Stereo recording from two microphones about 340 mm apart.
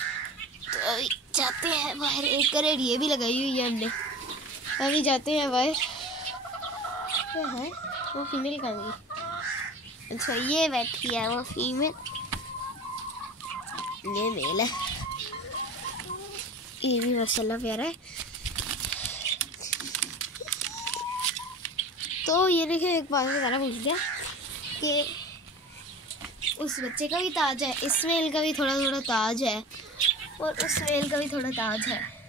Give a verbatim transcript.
तो अभी जाते हैं बाहर। एक करेट ये भी लगाई हुई है हमने। अभी जाते हैं बाहर। क्या है वो फीमेल कहाँ गई? अच्छा ये बैठी है वो फीमेल, ये मेल है। ये भी माशाल्लाह प्यारा है। तो ये देखिए एक बात बताना भूल गया कि उस बच्चे का भी ताज है, इस मेल का भी थोड़ा थोड़ा ताज है और उस मेल का भी थोड़ा ताज है।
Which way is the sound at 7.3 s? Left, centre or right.
Centre.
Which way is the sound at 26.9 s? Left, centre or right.
Centre.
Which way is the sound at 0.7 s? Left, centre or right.
Centre.